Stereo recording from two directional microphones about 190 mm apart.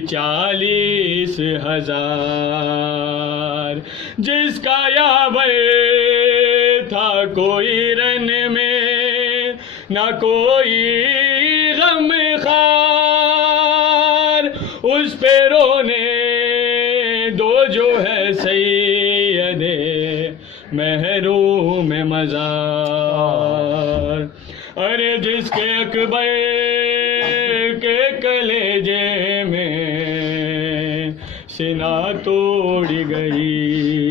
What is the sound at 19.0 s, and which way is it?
Mantra, 35° right (ahead or behind).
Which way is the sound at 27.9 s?
35° right (ahead or behind).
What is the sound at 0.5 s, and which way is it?
Mantra, 35° right (ahead or behind).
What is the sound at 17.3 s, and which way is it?
A man's voice, 30° right (ahead or behind).